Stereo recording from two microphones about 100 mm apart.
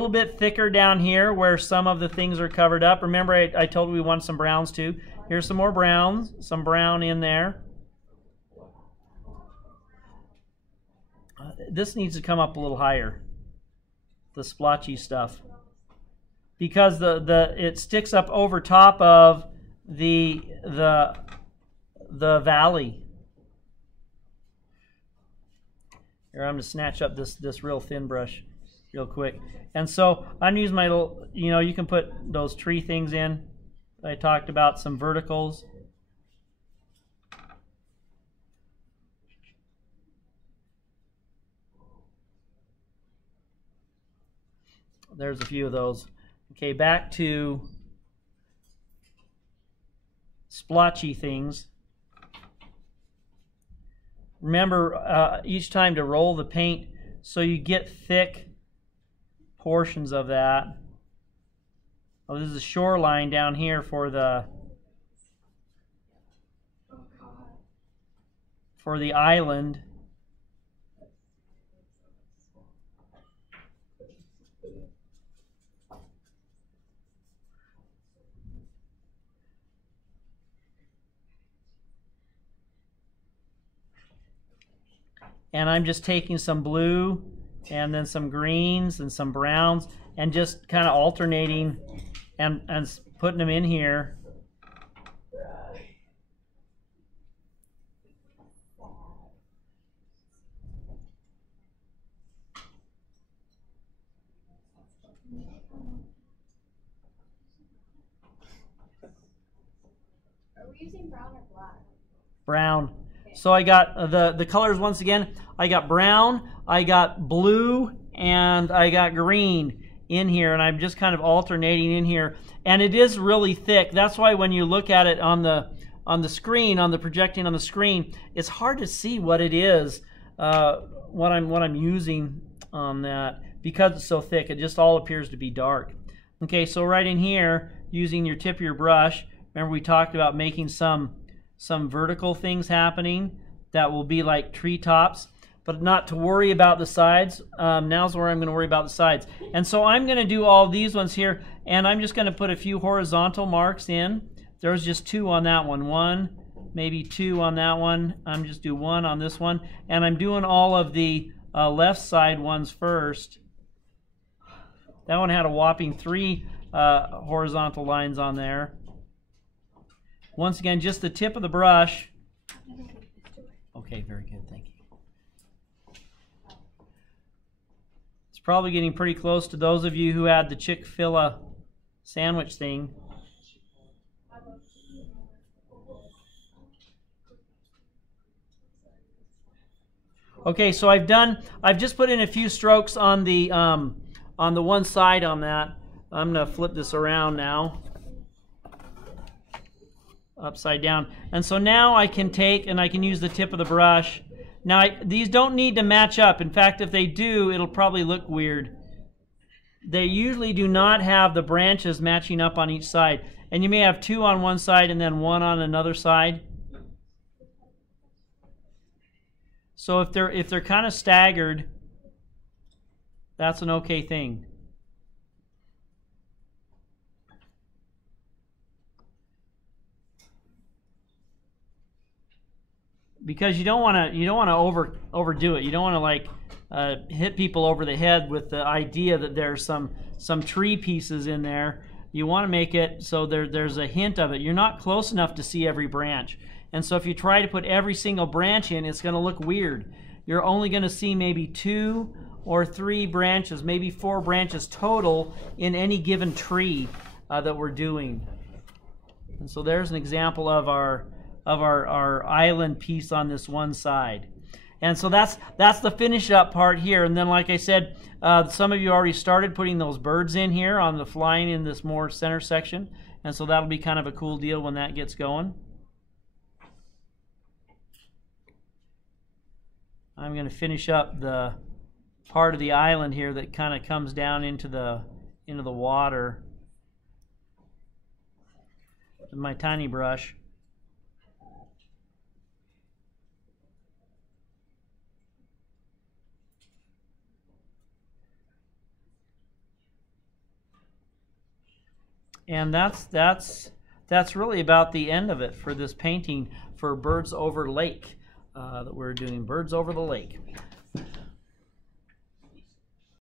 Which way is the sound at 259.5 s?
30° left (ahead or behind).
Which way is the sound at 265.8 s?
50° left (ahead or behind).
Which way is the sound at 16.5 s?
30° left (ahead or behind).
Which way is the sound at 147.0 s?
35° left (ahead or behind).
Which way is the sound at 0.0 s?
35° left (ahead or behind).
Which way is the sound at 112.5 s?
35° left (ahead or behind).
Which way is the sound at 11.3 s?
40° left (ahead or behind).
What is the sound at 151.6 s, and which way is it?
Speech, 35° left (ahead or behind).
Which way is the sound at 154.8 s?
15° left (ahead or behind).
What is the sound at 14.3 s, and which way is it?
Speech, 35° left (ahead or behind).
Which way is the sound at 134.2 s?
30° left (ahead or behind).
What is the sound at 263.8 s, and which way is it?
Speech, 40° left (ahead or behind).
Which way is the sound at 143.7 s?
35° left (ahead or behind).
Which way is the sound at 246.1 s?
35° left (ahead or behind).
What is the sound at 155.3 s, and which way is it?
Speech, 40° left (ahead or behind).